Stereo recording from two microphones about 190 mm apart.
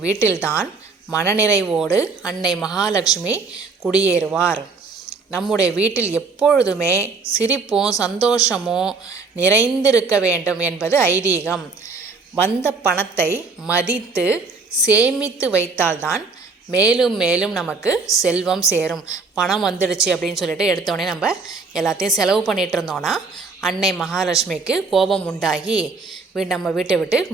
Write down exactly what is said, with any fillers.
வீட்டில்தான் மனநிறைவோடு அன்னை மகாலட்சுமி குடியேறுவார். நம்முடைய வீட்டில் எப்பொழுதுமே சிரிப்பும் சந்தோஷமும் நிறைந்திருக்க வேண்டும் என்பது ஐதீகம். வந்த பணத்தை மதித்து சேமித்து வைத்தால்தான் மேலும் மேலும் நமக்கு செல்வம் சேரும். பணம் வந்துடுச்சு அப்படின்னு சொல்லிட்டு எடுத்தோடனே நம்ம எல்லாத்தையும் செலவு பண்ணிகிட்டு இருந்தோன்னா அன்னை மகாலட்சுமிக்கு கோபம் உண்டாகி நம்ம வீட்டை விட்டு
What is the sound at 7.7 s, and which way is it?
Speech, centre (ahead or behind).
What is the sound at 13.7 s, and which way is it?
A woman's voice, 5° right (ahead or behind).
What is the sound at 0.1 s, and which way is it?
A woman's voice, 15° left (ahead or behind).